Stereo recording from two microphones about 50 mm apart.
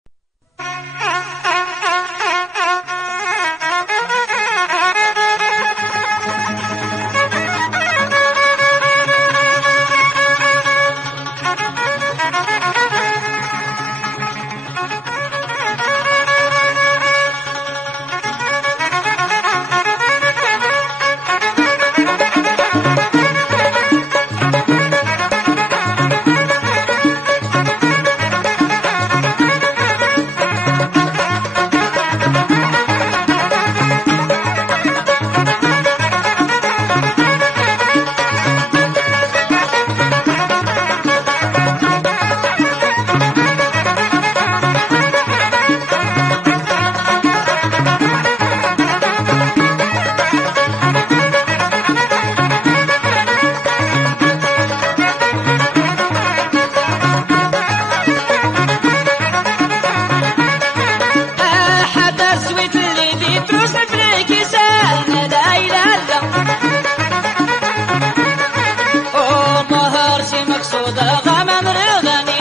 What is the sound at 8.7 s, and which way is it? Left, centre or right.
Music, left.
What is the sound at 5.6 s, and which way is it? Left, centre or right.
Music, left.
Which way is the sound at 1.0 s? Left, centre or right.
Centre.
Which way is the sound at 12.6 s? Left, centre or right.
Left.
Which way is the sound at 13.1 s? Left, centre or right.
Left.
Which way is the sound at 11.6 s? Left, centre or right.
Left.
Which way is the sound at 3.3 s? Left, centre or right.
Centre.